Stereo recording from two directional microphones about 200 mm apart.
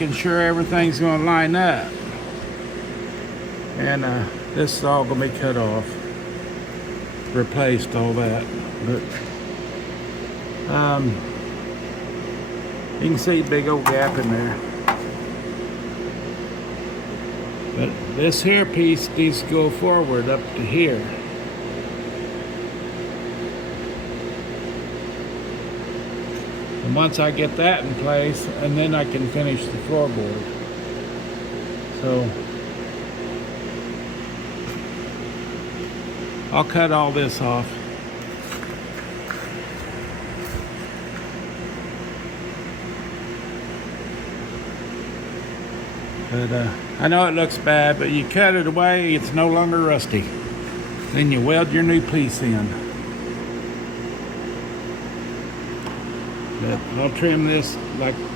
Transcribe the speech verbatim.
Making sure everything's gonna line up. And uh, this is all gonna be cut off. Replaced all that. But um, you can see a big old gap in there. But this here piece needs to go forward up to here. And once I get that in place, and then I can finish the floorboard. So I'll cut all this off. But uh, I know it looks bad, but you cut it away, it's no longer rusty. Then you weld your new piece in. But I'll trim this like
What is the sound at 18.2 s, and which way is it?
Speech, 50° left (ahead or behind).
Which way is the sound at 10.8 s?
25° left (ahead or behind).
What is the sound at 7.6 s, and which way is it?
Speech, 30° left (ahead or behind).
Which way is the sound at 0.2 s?
Centre (ahead or behind).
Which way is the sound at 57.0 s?
50° left (ahead or behind).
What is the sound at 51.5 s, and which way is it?
Speech, 30° left (ahead or behind).